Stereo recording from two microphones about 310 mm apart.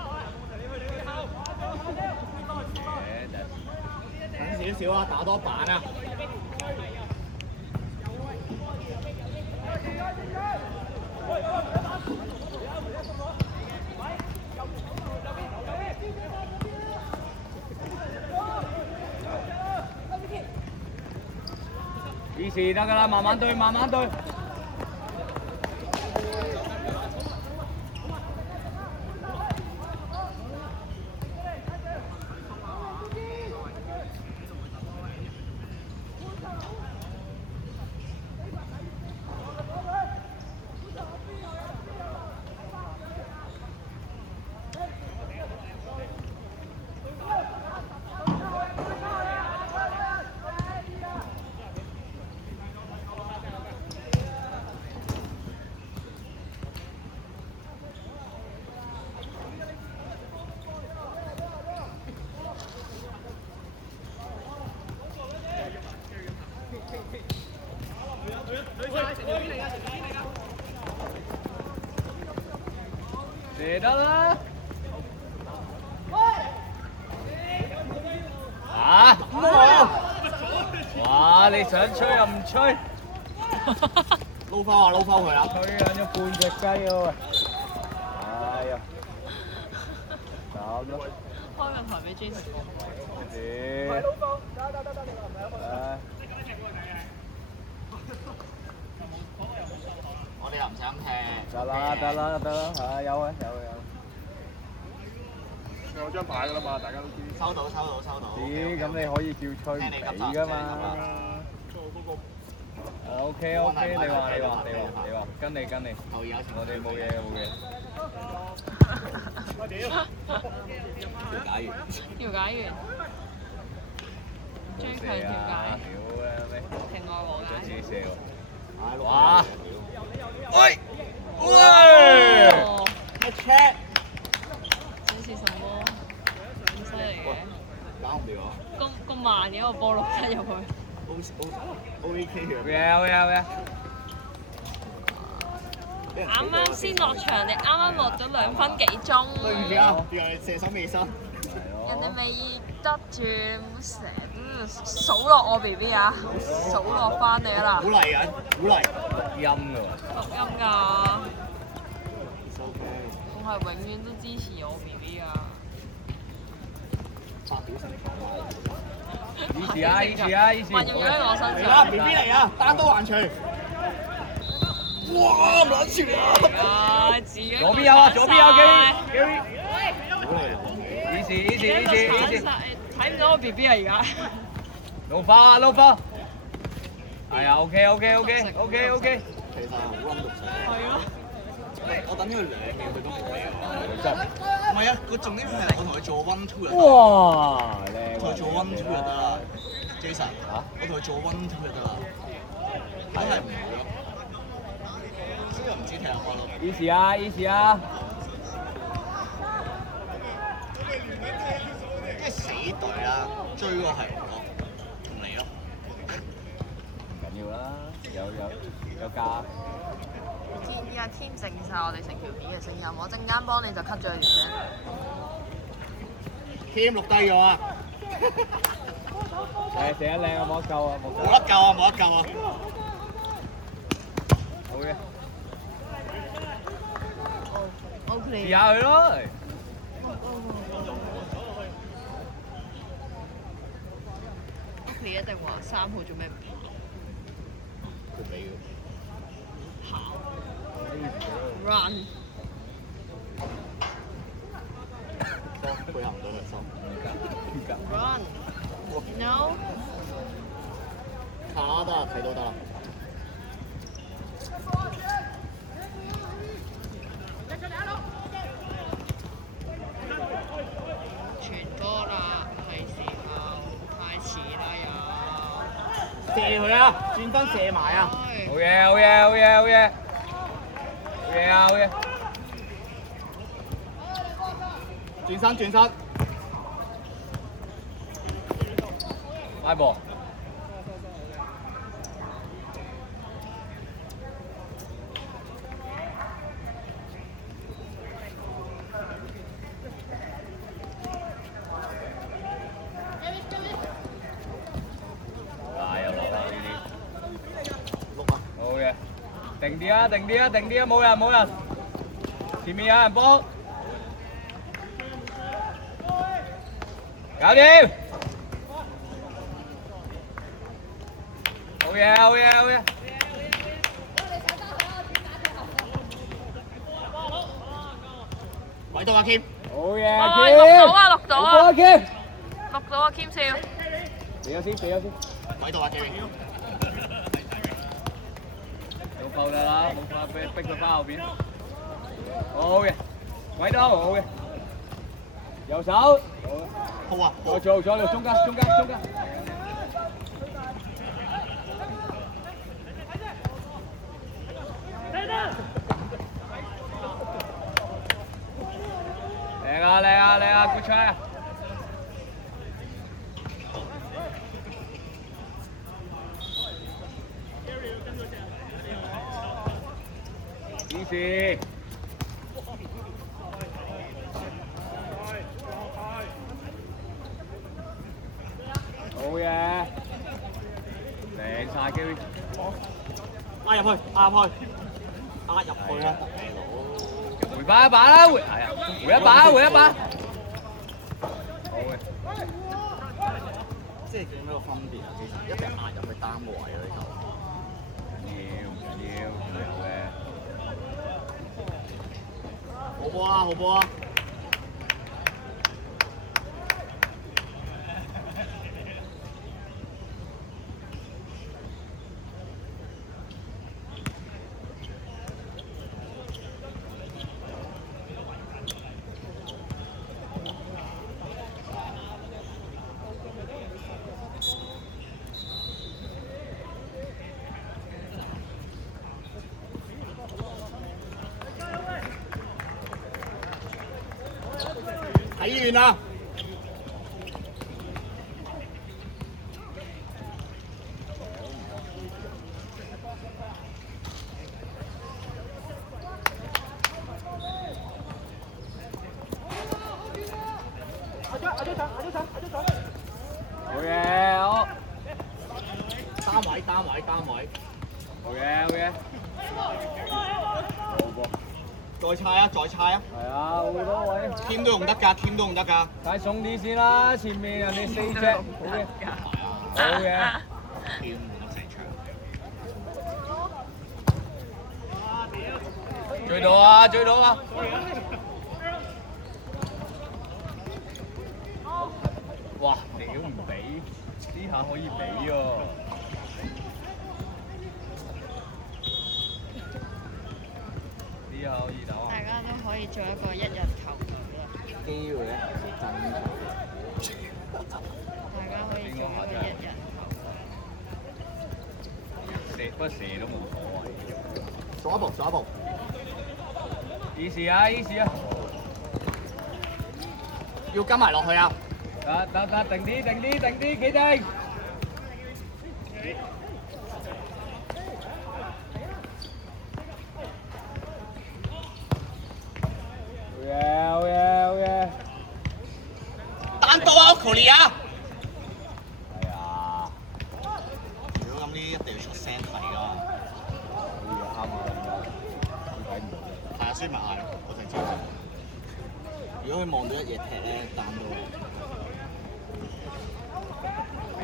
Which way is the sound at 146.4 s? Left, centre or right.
Centre.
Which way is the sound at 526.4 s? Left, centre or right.
Right.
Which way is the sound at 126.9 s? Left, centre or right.
Right.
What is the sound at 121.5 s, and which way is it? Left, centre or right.
Speech, centre.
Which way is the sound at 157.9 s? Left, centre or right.
Right.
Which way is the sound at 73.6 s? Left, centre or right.
Left.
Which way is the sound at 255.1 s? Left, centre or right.
Left.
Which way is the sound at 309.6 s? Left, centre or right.
Left.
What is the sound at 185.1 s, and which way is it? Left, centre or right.
Speech, left.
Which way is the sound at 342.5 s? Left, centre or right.
Left.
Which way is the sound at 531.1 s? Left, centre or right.
Centre.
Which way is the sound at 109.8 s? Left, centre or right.
Centre.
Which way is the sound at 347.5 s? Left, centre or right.
Centre.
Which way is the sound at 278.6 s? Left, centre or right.
Left.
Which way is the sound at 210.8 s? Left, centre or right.
Right.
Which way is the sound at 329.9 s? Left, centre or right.
Centre.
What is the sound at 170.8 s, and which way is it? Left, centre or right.
A man's voice, centre.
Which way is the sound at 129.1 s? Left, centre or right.
Left.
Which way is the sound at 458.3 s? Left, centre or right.
Left.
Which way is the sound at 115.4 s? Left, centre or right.
Left.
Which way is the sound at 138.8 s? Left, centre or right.
Right.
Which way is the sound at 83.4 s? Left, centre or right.
Centre.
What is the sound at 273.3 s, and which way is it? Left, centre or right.
Clip-clop, right.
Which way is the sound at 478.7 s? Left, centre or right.
Centre.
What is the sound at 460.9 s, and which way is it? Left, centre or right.
Basketball bounce, centre.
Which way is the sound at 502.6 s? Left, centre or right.
Left.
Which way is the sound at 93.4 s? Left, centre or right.
Centre.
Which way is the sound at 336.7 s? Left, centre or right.
Left.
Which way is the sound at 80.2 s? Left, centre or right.
Left.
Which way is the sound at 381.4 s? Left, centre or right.
Left.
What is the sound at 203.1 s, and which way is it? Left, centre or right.
Speech, right.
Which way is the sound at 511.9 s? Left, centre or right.
Left.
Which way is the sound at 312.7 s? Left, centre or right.
Left.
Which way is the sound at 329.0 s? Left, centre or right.
Right.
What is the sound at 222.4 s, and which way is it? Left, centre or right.
Speech, centre.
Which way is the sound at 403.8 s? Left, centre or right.
Left.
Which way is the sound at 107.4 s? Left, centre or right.
Centre.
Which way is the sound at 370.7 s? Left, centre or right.
Left.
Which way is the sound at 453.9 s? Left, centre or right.
Centre.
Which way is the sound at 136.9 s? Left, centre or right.
Right.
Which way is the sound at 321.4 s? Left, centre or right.
Left.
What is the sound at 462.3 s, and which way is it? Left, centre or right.
Speech, right.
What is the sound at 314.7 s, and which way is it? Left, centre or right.
Run, left.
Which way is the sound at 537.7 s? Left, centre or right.
Centre.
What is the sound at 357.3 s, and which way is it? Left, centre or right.
Run, left.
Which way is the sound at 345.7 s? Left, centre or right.
Centre.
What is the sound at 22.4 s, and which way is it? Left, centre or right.
Speech, left.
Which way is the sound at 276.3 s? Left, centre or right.
Centre.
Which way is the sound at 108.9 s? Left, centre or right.
Centre.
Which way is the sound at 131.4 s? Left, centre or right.
Left.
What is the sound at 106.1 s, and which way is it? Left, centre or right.
Speech, centre.